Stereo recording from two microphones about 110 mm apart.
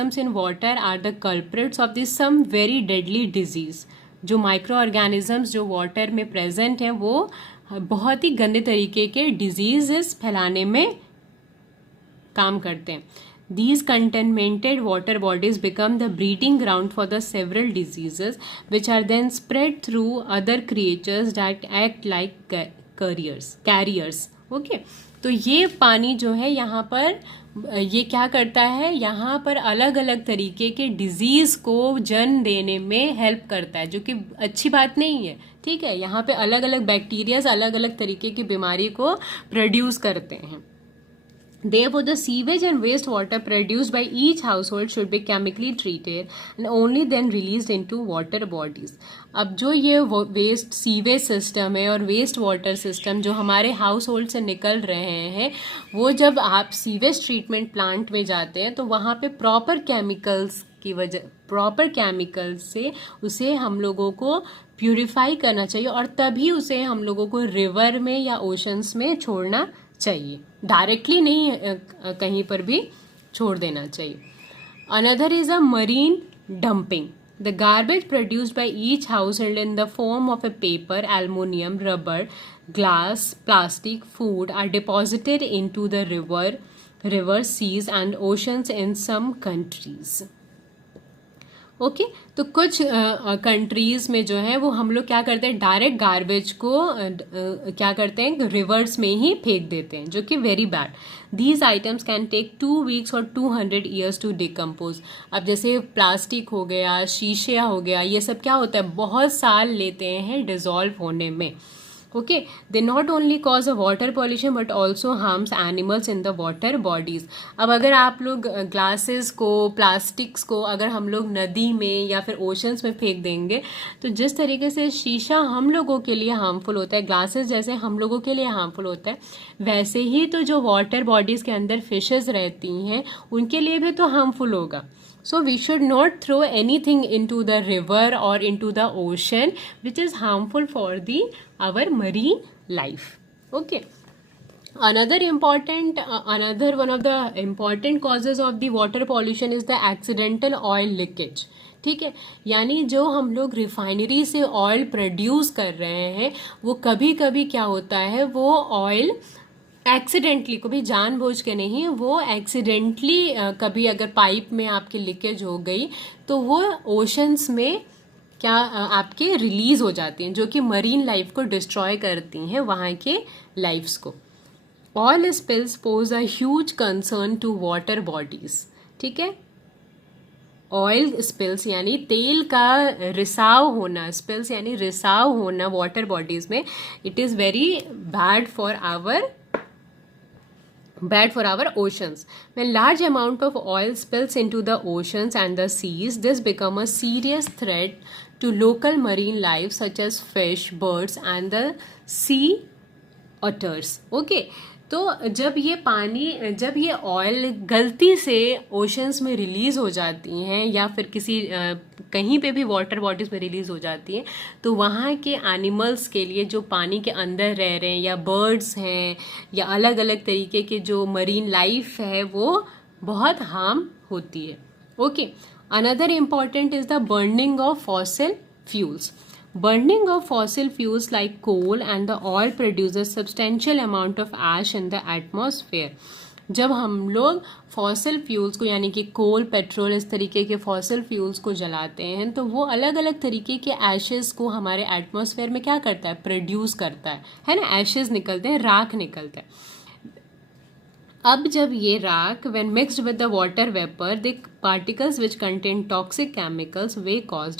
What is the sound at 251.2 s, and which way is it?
Speech, 45° right (ahead or behind).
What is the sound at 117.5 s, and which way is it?
A woman's voice, 30° right (ahead or behind).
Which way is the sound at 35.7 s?
45° right (ahead or behind).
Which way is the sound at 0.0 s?
65° right (ahead or behind).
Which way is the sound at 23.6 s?
50° right (ahead or behind).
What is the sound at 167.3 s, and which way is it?
A woman's voice, 30° right (ahead or behind).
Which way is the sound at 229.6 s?
55° right (ahead or behind).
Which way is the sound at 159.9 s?
75° right (ahead or behind).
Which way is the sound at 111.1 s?
50° right (ahead or behind).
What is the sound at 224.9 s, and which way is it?
Speech, 50° right (ahead or behind).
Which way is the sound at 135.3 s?
35° right (ahead or behind).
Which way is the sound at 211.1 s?
15° right (ahead or behind).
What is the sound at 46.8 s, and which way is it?
A woman's voice, 35° right (ahead or behind).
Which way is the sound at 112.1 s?
40° right (ahead or behind).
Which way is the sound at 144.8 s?
45° right (ahead or behind).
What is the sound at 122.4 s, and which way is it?
Speech, 40° right (ahead or behind).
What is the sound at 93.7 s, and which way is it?
Speech, 55° right (ahead or behind).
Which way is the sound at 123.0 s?
65° right (ahead or behind).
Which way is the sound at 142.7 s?
35° right (ahead or behind).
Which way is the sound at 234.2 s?
45° right (ahead or behind).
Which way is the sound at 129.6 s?
60° right (ahead or behind).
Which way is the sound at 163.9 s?
45° right (ahead or behind).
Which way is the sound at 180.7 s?
35° right (ahead or behind).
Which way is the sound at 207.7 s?
15° right (ahead or behind).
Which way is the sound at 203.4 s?
40° right (ahead or behind).